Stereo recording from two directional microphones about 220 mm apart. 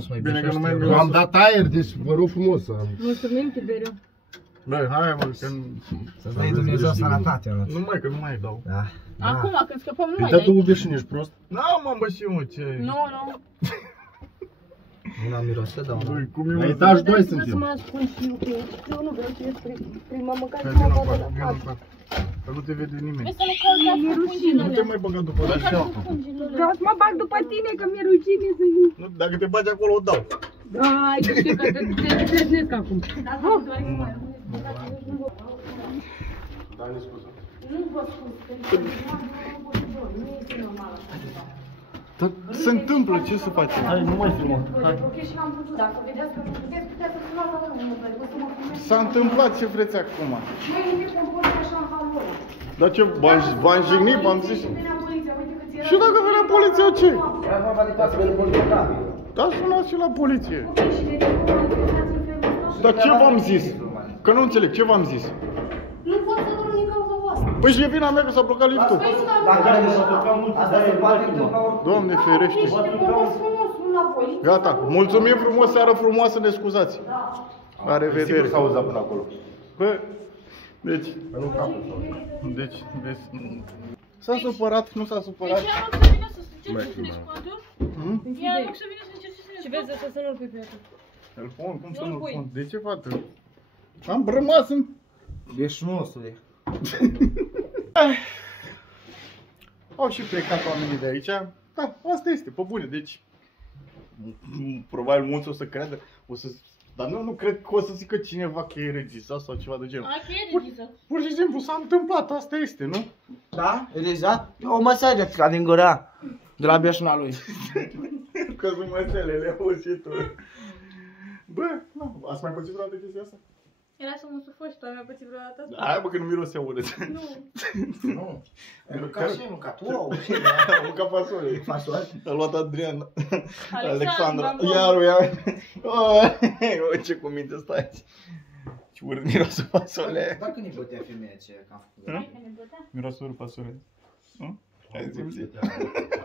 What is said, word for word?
am dat aer, deci vă rog frumos. Mulțumim, Tiberiu. Băi, hai mă, că... Să-ți dai Dumnezeu sănătate, mă. Nu mai, că nu mai dau. Acum, când scăpăm, nu mai dai. Dar tu ubești, ești prost? Da, mă, bă, și eu, mă, ce... Nu, nu. Una mirosă, da, una. La etaj doi suntem. Să mă spun și eu, că eu nu vreau să ies prima, măcar să mă vadă la față. Că nu te vede nimeni. Mi-e rușine. Nu te mai băga după la șeapă. Vreau să mă bag după tine, că mi-e rușine să nu. Dacă te bagi acolo, o dau. Da, eu știu că te trăznesc acum. Da, ne scuză. Nu vă scuz, că nu este normal așa ceva. Dar se întâmplă, ce să facem? Hai, nu mai filmă. Ok, și l-am putut, dacă vedeați că nu puteți, puteți să filmați acolo, nu vă S-a întâmplat, ce vreți acum? Noi nu te comporți așa în halul ăla. Dar ce, v-am jignit, v-am zis? Și dacă venea poliția, ce? Era vorba de toate, venea poliția. Da, sunați și la poliție. Ok, și de ce v-am zis? Dar ce v-am zis? Că nu înțeleg, ce v-am zis? Nu pot să dorm din cauza voastră. Păi și e vina mea că s-a blocat liftul. Dacă s-a blocat mult, asta se poate întâmpla oricum. Doamne ferește. Gata, mulțumim frumos, seară frumoasă, ne scuzați. La revedere. Sigur s-a auzat până acolo. Bă, deci... Deci, deci... S-a supărat, nu s-a supărat. Deci ea nu vine să încerci să ne scoată? Ea nu să vine să încerci să ne scoată? Și vezi asta să nu-l pui pe atât. Îl pun, cum să nu-l pun? De ce, fată? Am rămas în... Ești mostule. Au și plecat oamenii de aici. Da, asta este, pe bune, deci... Probabil mulți o să creadă, o să... Dar nu, nu cred că o să zică cineva că e regizat sau ceva de genul. A, că e regizat. Pur, pur și simplu s-a întâmplat, asta este, nu? Da, e regizat? O măsajă ca din gura, de la bieșuna lui. Că sunt măselele, auzi și tu. Bă, nu, ați mai pățit vreodată chestia asta? Era să mă sufoci, tu ai mai pățit vreodată? Hai bă, că nu mirosea urât. Nu. Nu. Ai mâncat și ai mâncat. Wow, și ai mâncat fasole. Fasole? A luat Adrian. Alexandra. Iaru, ia. Ce cu minte stai. Ce urât mirosul fasole. Dar când ne bătea femeia aceea că am făcut? Mirosul urât fasole. Hai zi-mi zi.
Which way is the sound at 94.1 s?
5° left (ahead or behind).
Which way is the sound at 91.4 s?
15° left (ahead or behind).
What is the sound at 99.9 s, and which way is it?
A woman's voice, 10° left (ahead or behind).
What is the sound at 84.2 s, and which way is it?
A woman's voice, 10° left (ahead or behind).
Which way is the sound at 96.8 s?
10° left (ahead or behind).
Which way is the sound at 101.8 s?
20° left (ahead or behind).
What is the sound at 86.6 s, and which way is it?
Speech, 55° left (ahead or behind).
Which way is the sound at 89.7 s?
40° right (ahead or behind).